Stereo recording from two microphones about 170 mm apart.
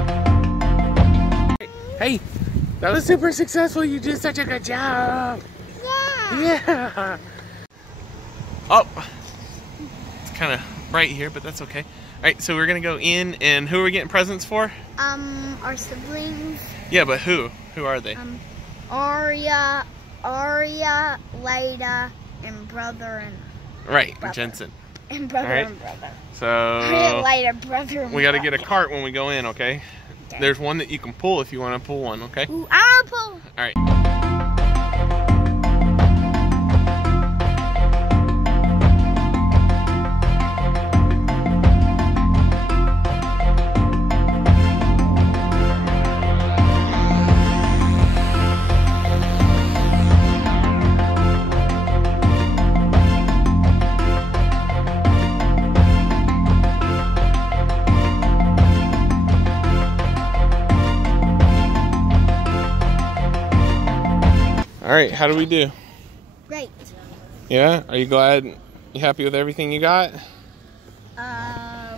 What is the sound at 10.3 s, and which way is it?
Speech, centre (ahead or behind).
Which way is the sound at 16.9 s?
Centre (ahead or behind).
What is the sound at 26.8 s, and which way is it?
Speech, 25° right (ahead or behind).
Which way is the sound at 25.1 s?
20° right (ahead or behind).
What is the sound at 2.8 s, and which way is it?
Speech, centre (ahead or behind).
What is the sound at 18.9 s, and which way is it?
A child's voice, 20° right (ahead or behind).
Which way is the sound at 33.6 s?
Centre (ahead or behind).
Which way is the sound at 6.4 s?
Centre (ahead or behind).